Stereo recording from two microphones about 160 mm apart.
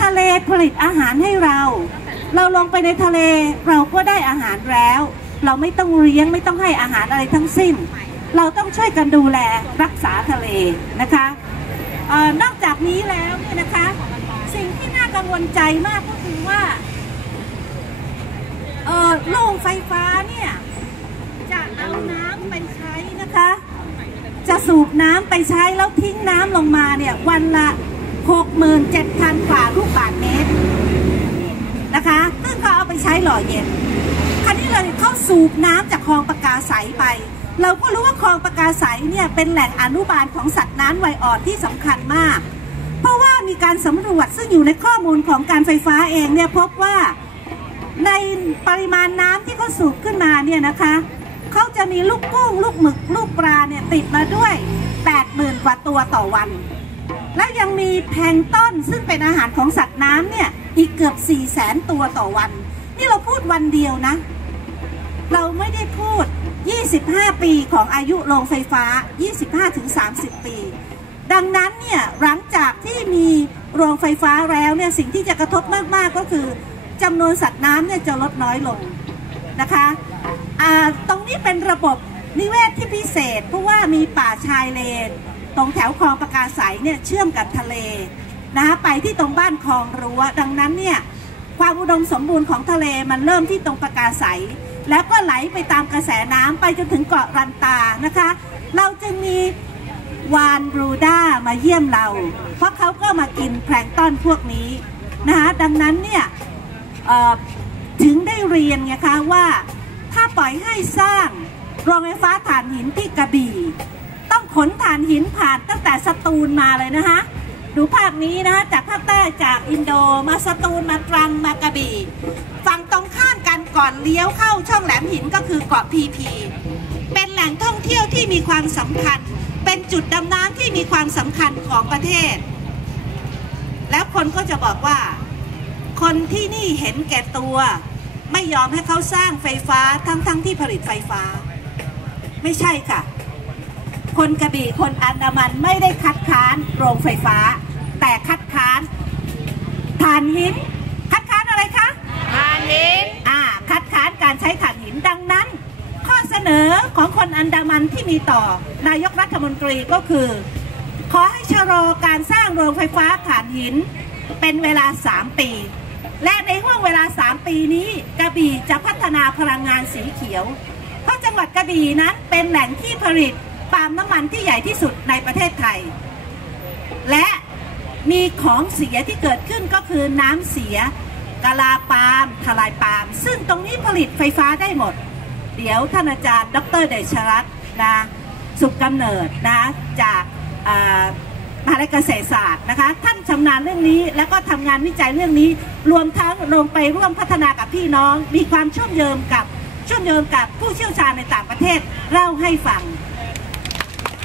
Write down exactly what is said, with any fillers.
ทะเลผลิตอาหารให้เราเราลงไปในทะเลเราก็ได้อาหารแล้วเราไม่ต้องเลี้ยงไม่ต้องให้อาหารอะไรทั้งสิ้นเราต้องช่วยกันดูแลรักษาทะเลนะคะเอ่อนอกจากนี้แล้วเนี่ยนะคะสิ่งที่น่ากังวลใจมากก็คือว่าเอ่อโรงไฟฟ้าเนี่ยจะเอาน้ำไปใช้นะคะจะสูบน้ำไปใช้แล้วทิ้งน้ำลงมาเนี่ยวันละ หกหมื่นเจ็ดพัน กว่าลูกบาศก์เมตรนะคะซึ่งเขาเอาไปใช้หล่อเย็นคราวนี้เลยเขาสูบน้ำจากคลองปากาไสไปเราก็รู้ว่าคลองปากาไสเนี่ยเป็นแหล่งอนุบาลของสัตว์น้ำวัยอ่อนที่สำคัญมากเพราะว่ามีการสำรวจซึ่งอยู่ในข้อมูลของการไฟฟ้าเองเนี่ยพบว่าในปริมาณน้ำที่เขาสูบขึ้นมาเนี่ยนะคะเขาจะมีลูกกุ้งลูกหมึกลูกปลาเนี่ยติดมาด้วย แปดหมื่น กว่าตัวต่อวันและยังมีแพลงก์ต้นซึ่งเป็นอาหารของสัตว์น้ำเนี่ยอีกเกือบ สี่แสน ตัวต่อวันนี่เราพูดวันเดียวนะเราไม่ได้พูดยี่สิบห้าปีของอายุโรงไฟฟ้า ยี่สิบห้าถึงสามสิบ ปีดังนั้นเนี่ยหลังจากที่มีโรงไฟฟ้าแล้วเนี่ยสิ่งที่จะกระทบมากๆก็คือจำนวนสัตว์น้ำเนี่ยจะลดน้อยลงนะคะตรงนี้เป็นระบบนิเวศที่พิเศษเพราะว่ามีป่าชายเลนตรงแถวคลองปากาไสเนี่ยเชื่อมกับทะเลนะคะไปที่ตรงบ้านคลองรั้วดังนั้นเนี่ยความอุดมสมบูรณ์ของทะเลมันเริ่มที่ตรงปากาไสแล้วก็ไหลไปตามกระแสน้ำไปจนถึงเกาะรันตานะคะเราจึงมีวานบรูด้ามาเยี่ยมเราเพราะเขาก็มากินแพลงก์ต้นพวกนี้นะคะดังนั้นเนี่ยถึงได้เรียนไงคะว่าถ้าปล่อยให้สร้างโรงไฟฟ้าถ่านหินที่กระบี่ต้องขนถ่านหินผ่านตั้งแต่สตูลมาเลยนะคะดูภาพนี้นะคะจากภาคใต้จากอินโดมาสตูลมาตรังมากระบี่ฝั่งตรงข้ามกันก่อนเลี้ยวเข้าช่องแหลมหินก็คือเกาะพีพีเป็นแหล่งท่องเที่ยวที่มีความสำคัญเป็นจุดดำน้ำที่มีความสำคัญของประเทศแล้วคนก็จะบอกว่าคนที่นี่เห็นแก่ตัวไม่ยอมให้เขาสร้างไฟฟ้าทั้งๆ ท, ที่ผลิตไฟฟ้าไม่ใช่ค่ะคนกระบี่คนอันดามันไม่ได้คัดค้านโรงไฟฟ้าแต่คัดค้านถ่านหินคัดค้านอะไรคะถ่านหินอ่าคัดค้านการใช้ถ่านหินดังนั้นข้อเสนอของคนอันดามันที่มีต่อนายกรัฐมนตรีก็คือขอให้ชะลอการสร้างโรงไฟฟ้าถ่านหินเป็นเวลาสามปีและในห่วงเวลาสามปีนี้กระบี่จะพัฒนาพลังงานสีเขียวเพราะจังหวัดกระบี่นั้นเป็นแหล่งที่ผลิตปาล์มน้ำมันที่ใหญ่ที่สุดในประเทศไทยและมีของเสียที่เกิดขึ้นก็คือน้ำเสียกะลาปาล์มทลายปาล์มซึ่งตรงนี้ผลิตไฟฟ้าได้หมดเดี๋ยวท่านอาจารย์ดร.เดชรัตน์นะสุขกำเนิดนะจากมหาวิทยาลัยเกษตรศาสตร์นะคะท่านชำนาญเรื่องนี้แล้วก็ทำงานวิจัยเรื่องนี้รวมทั้งลงไปร่วมพัฒนากับพี่น้องมีความเชื่อมโยงกับเชื่อมโยงกับผู้เชี่ยวชาญในต่างประเทศเล่าให้ฟัง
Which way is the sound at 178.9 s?
60° left (ahead or behind).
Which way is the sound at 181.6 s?
60° left (ahead or behind).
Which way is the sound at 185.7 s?
55° left (ahead or behind).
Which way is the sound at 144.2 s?
45° left (ahead or behind).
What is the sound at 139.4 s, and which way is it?
A woman's voice, 35° left (ahead or behind).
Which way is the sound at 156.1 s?
60° left (ahead or behind).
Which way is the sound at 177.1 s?
60° left (ahead or behind).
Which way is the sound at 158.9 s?
60° left (ahead or behind).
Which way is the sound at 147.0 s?
60° left (ahead or behind).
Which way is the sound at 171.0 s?
60° left (ahead or behind).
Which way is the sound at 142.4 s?
40° left (ahead or behind).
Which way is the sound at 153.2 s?
55° left (ahead or behind).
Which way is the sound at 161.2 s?
60° left (ahead or behind).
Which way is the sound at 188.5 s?
55° left (ahead or behind).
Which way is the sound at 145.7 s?
25° left (ahead or behind).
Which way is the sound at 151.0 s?
55° left (ahead or behind).